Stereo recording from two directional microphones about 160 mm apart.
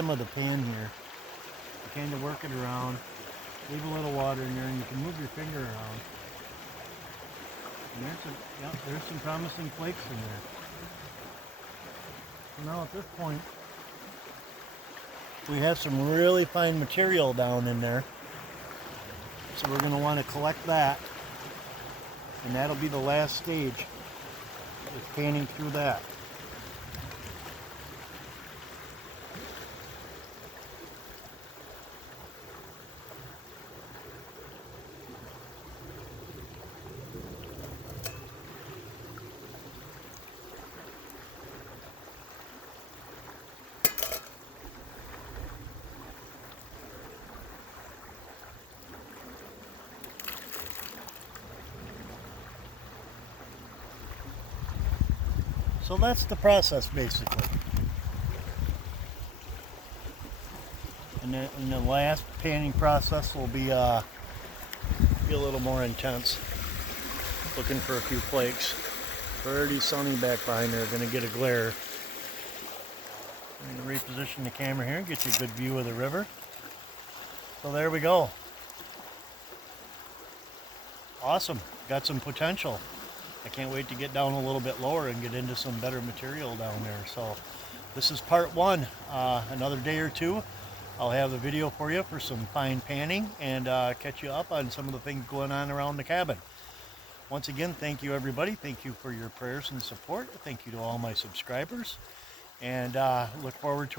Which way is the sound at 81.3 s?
Centre (ahead or behind).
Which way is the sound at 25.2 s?
15° right (ahead or behind).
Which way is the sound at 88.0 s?
Centre (ahead or behind).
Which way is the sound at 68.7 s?
90° left.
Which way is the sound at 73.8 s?
5° right (ahead or behind).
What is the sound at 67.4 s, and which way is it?
Speech, 90° left.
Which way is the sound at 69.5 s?
20° right (ahead or behind).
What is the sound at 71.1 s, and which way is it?
Speech, centre (ahead or behind).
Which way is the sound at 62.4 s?
10° right (ahead or behind).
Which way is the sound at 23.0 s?
20° right (ahead or behind).